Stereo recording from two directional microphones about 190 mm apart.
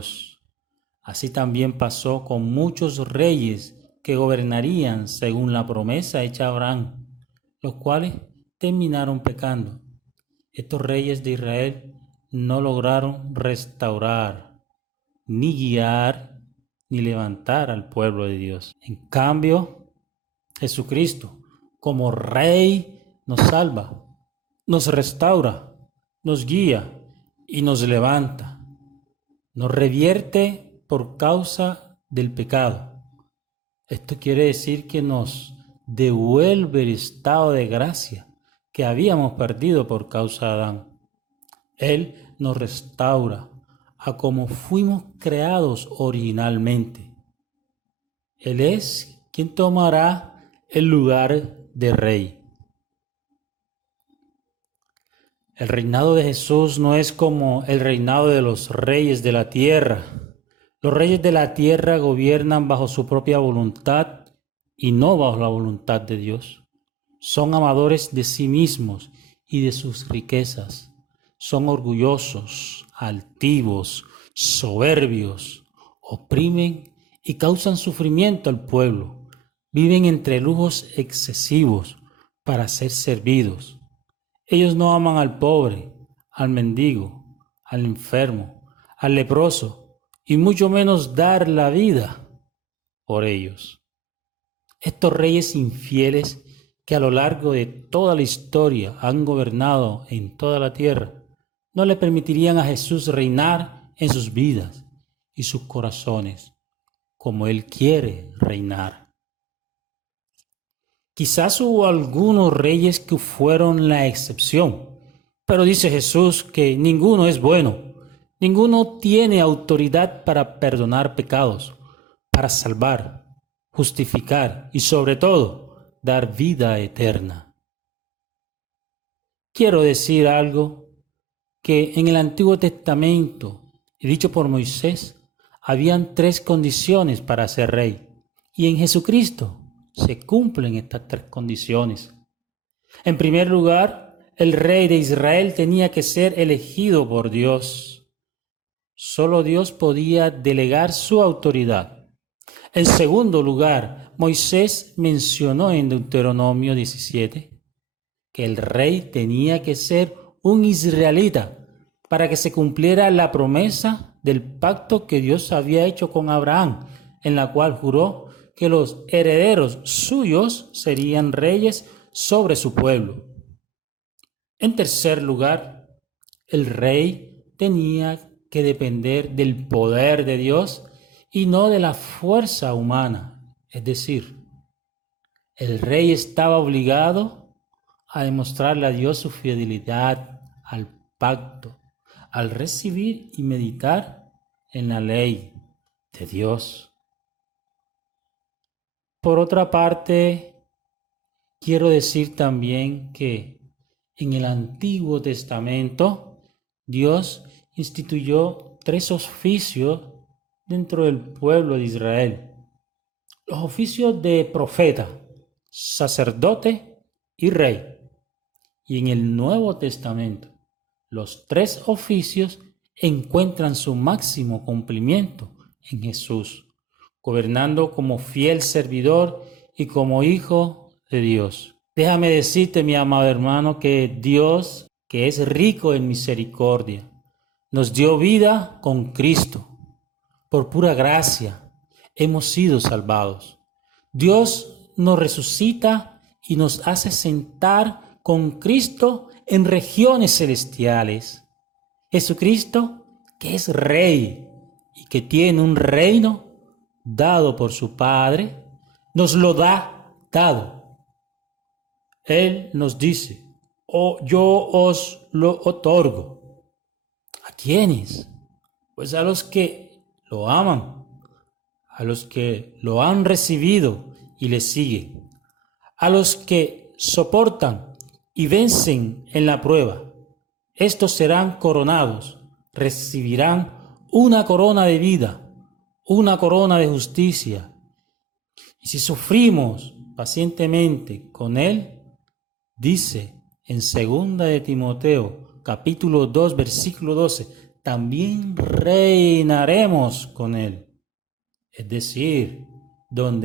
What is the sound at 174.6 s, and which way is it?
Speech, 50° right (ahead or behind).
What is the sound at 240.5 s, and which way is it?
Speech, 50° right (ahead or behind).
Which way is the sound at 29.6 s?
50° right (ahead or behind).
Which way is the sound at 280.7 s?
50° right (ahead or behind).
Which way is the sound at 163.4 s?
50° right (ahead or behind).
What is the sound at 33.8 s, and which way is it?
Speech, 50° right (ahead or behind).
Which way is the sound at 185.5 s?
50° right (ahead or behind).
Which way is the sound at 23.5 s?
50° right (ahead or behind).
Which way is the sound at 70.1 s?
50° right (ahead or behind).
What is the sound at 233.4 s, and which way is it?
Speech, 45° right (ahead or behind).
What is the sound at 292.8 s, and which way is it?
Speech, 50° right (ahead or behind).